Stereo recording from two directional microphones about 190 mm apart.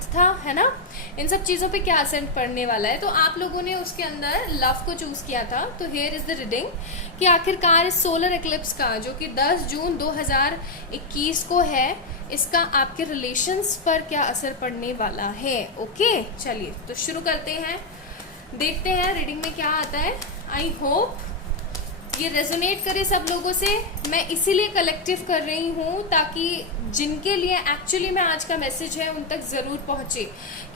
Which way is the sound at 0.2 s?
40° left (ahead or behind).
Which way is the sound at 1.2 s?
45° left (ahead or behind).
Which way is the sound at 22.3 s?
40° left (ahead or behind).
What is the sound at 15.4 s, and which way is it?
A woman's voice, 40° left (ahead or behind).